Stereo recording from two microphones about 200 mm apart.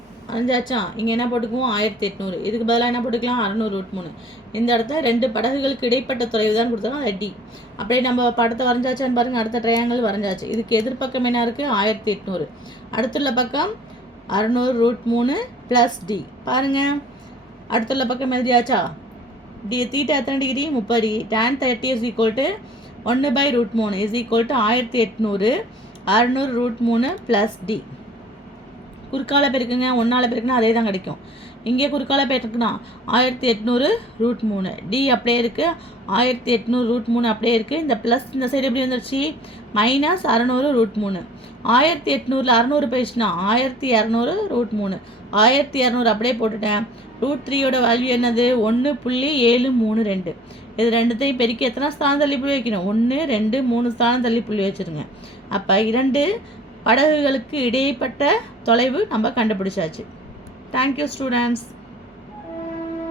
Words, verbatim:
அஞ்சாச்சா? இங்கே என்ன போட்டுக்குவோம்? ஆயிரத்தி எட்நூறு. இதுக்கு பதிலாக என்ன போட்டுக்கலாம்? அறநூறு ரூட் மூணு. இந்த இடத்துல ரெண்டு படகுகளுக்கு இடைப்பட்ட தொலைவு தான் கொடுத்தாங்க, அது டி. அப்படியே நம்ம படத்தை வரைஞ்சாச்சான்னு பாருங்கள். அடுத்த ட்ரையாங்கிள் வரைஞ்சாச்சு. இதுக்கு எதிர்பக்கம் என்ன இருக்குது? ஆயிரத்தி எட்நூறு. அடுத்துள்ள பக்கம் அறநூறு ரூட் மூணு ப்ளஸ் டி. பாருங்கள், அடுத்துள்ள பக்கம் எழுதியாச்சா? டி தீட்டா எத்தனை டிகிரி? முப்பது degree. Tan thirty is equal to ஒன்று பை ரூட் மூணு இஸ் ஈக்குவல் டு ஆயிரத்தி எட்நூறு அறுநூறு ரூட் மூணு ப்ளஸ் டி. குறுக்கால பெருக்குங்க, ஒன்றால் பெருக்குன்னா அதே தான் கிடைக்கும். இங்கே குறுக்கால பெருக்குனா ஆயிரத்தி எட்நூறு ரூட் மூணு. டி அப்படியே இருக்குது, ஆயிரத்தி எட்நூறு ரூட் மூணு அப்படியே இருக்குது. இந்த ப்ளஸ் இந்த சைடு எப்படி வந்துருச்சு? மைனஸ் அறநூறு ரூட் மூணு. ஆயிரத்தி எட்நூறில் அறநூறு போயிடுச்சுன்னா ஆயிரத்தி இரநூறு ரூட் மூணு. ஆயிரத்தி இரநூறு அப்படியே போட்டுட்டேன். ரூட் த்ரீயோட வேல்யூ என்னது? ஒன்று புள்ளி ஏழு மூணு ரெண்டு. இது ரெண்டுத்தையும் பெருக்கி எத்தனை ஸ்தானம் தள்ளி புள்ளி வைக்கணும்? ஒன்று ரெண்டு மூணு ஸ்தானம் தள்ளி புள்ளி வச்சுருங்க. அப்போ இரண்டு படகுகளுக்கு இடைப்பட்ட தொலைவு நம்ம கண்டுபிடிச்சாச்சு. Thank you students.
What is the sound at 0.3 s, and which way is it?
A woman's voice, 20° left (ahead or behind).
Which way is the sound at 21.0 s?
25° left (ahead or behind).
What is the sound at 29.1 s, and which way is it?
A woman's voice, 25° left (ahead or behind).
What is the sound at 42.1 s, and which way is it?
A woman's voice, 25° left (ahead or behind).